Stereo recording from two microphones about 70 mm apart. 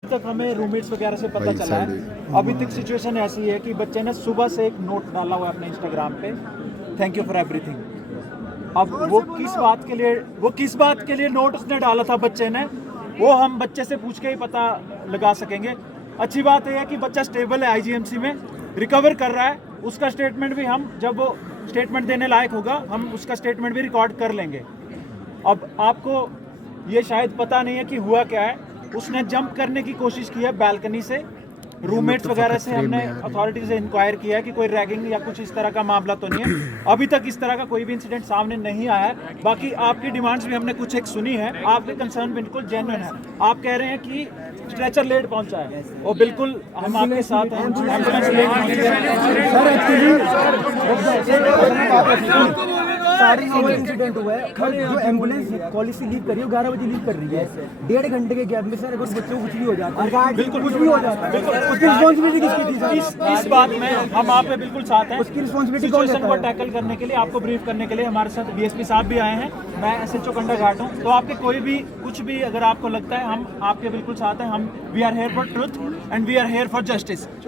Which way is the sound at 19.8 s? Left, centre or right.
Right.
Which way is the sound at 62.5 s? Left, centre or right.
Centre.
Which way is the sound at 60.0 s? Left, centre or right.
Centre.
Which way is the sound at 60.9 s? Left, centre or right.
Right.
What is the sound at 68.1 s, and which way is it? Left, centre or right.
Speech, centre.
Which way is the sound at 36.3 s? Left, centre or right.
Right.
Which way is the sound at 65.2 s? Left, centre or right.
Right.